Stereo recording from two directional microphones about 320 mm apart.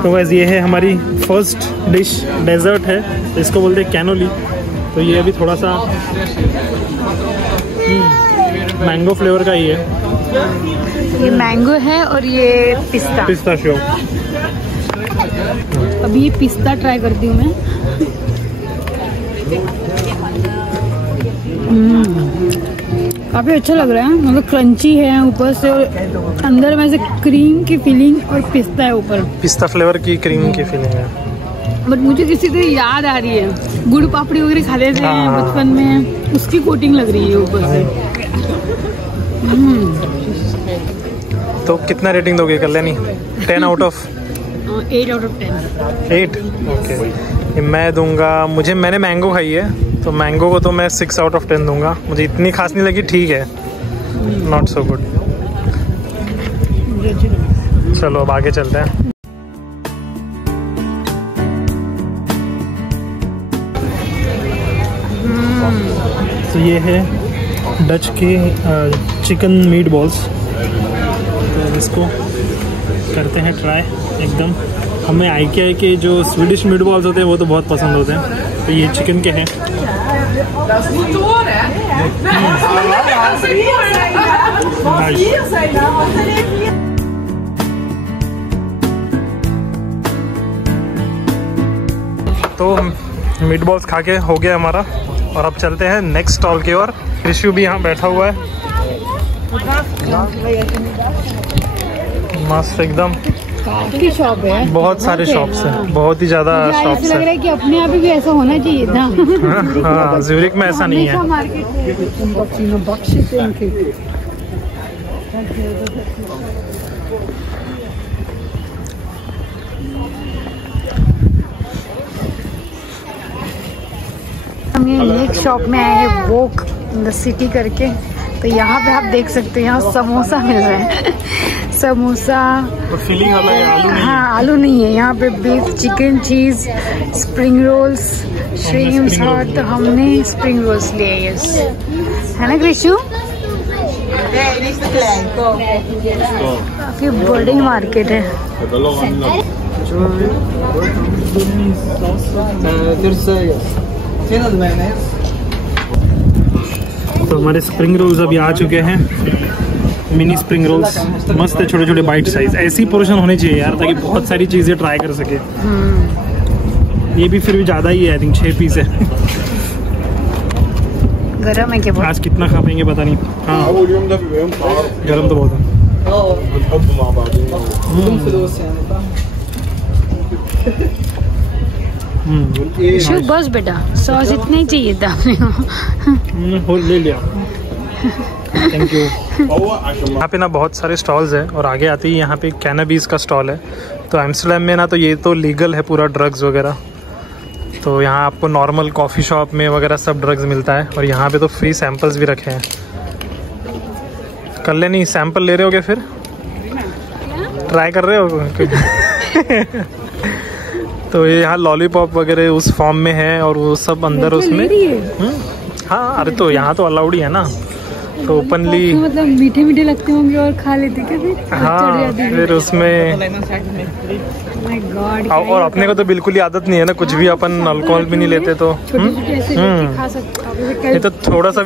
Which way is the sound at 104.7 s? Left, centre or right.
Centre.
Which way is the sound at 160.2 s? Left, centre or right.
Centre.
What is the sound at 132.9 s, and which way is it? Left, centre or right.
Speech, right.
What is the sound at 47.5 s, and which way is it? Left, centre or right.
Speech, centre.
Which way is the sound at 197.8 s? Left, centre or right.
Centre.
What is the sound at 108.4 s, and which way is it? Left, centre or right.
Speech, centre.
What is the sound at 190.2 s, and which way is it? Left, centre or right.
Speech, centre.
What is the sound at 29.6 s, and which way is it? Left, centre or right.
Speech, centre.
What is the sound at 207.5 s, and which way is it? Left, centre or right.
Speech, centre.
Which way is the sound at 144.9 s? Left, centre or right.
Centre.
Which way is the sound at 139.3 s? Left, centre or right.
Centre.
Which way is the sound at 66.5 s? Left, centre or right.
Centre.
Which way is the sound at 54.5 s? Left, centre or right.
Centre.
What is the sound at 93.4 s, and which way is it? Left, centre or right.
Speech, centre.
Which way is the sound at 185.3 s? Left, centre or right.
Centre.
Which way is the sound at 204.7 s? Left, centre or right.
Centre.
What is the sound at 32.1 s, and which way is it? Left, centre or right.
Speech, centre.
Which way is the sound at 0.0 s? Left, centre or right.
Centre.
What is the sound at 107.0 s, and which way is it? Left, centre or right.
A woman's voice, right.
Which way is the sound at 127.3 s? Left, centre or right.
Centre.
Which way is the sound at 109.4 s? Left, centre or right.
Centre.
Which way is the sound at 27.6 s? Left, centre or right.
Right.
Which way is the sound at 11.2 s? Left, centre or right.
Centre.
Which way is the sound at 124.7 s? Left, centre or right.
Centre.